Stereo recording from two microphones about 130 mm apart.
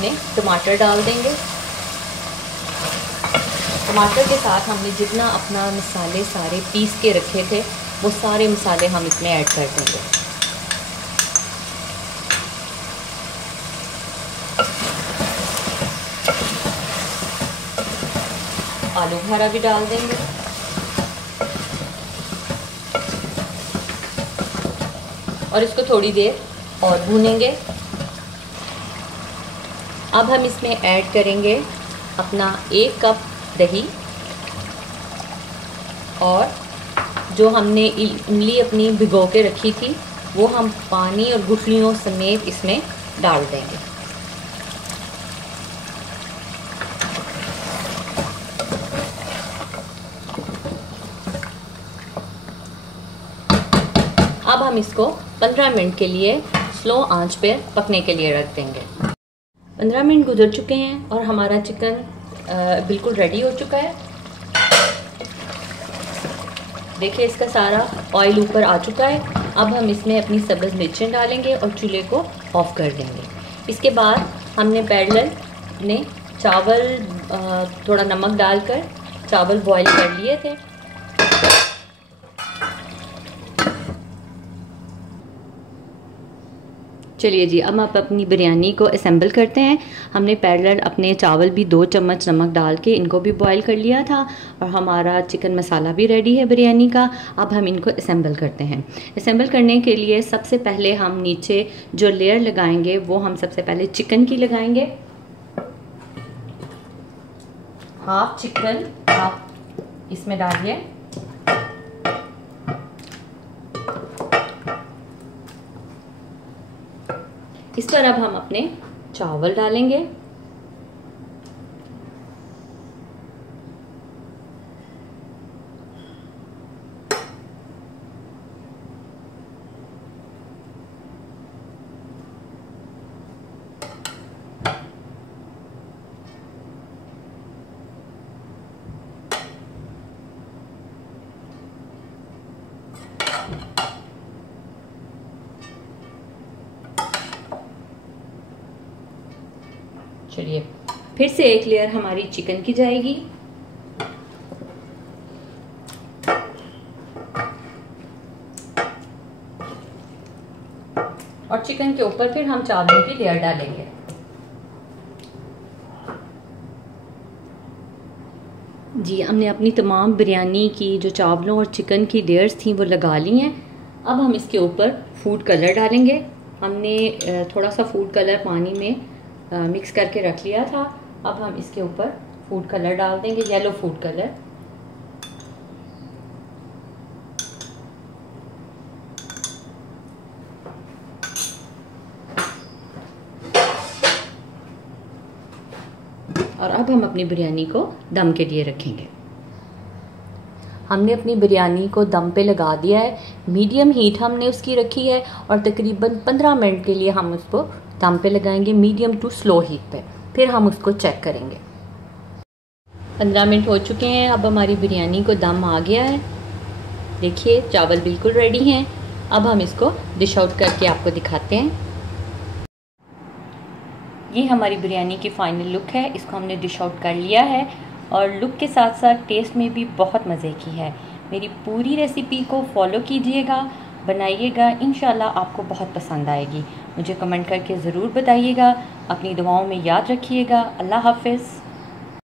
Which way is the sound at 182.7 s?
55° right (ahead or behind).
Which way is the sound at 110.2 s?
10° right (ahead or behind).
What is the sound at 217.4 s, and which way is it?
A woman's voice, 45° right (ahead or behind).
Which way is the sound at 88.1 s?
75° right (ahead or behind).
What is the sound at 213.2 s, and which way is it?
A woman's voice, 40° right (ahead or behind).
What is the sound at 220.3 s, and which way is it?
A woman's voice, 40° right (ahead or behind).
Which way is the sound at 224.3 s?
Centre (ahead or behind).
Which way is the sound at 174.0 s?
40° right (ahead or behind).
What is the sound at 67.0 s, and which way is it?
Speech, 55° right (ahead or behind).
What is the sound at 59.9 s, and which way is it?
A woman's voice, 50° right (ahead or behind).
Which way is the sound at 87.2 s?
60° right (ahead or behind).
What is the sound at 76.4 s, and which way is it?
Speech, 45° right (ahead or behind).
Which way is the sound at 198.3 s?
70° right (ahead or behind).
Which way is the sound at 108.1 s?
15° right (ahead or behind).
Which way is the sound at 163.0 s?
20° right (ahead or behind).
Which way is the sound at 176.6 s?
65° right (ahead or behind).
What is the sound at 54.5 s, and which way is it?
A woman's voice, 50° right (ahead or behind).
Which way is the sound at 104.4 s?
50° right (ahead or behind).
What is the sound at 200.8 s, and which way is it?
A woman's voice, 25° right (ahead or behind).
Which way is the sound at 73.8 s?
50° right (ahead or behind).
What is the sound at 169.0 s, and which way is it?
A woman's voice, 60° right (ahead or behind).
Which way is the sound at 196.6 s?
65° right (ahead or behind).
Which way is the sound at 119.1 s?
40° right (ahead or behind).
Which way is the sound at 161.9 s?
30° right (ahead or behind).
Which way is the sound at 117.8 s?
60° right (ahead or behind).